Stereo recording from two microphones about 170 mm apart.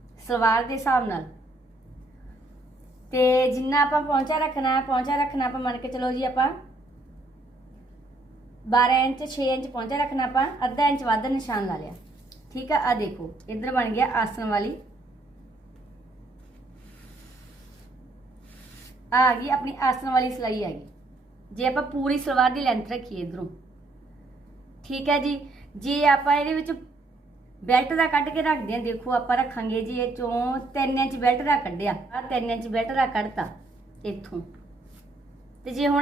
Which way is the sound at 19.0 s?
20° left (ahead or behind).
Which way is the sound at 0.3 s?
20° left (ahead or behind).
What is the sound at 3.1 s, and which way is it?
A woman's voice, 15° left (ahead or behind).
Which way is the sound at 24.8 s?
Centre (ahead or behind).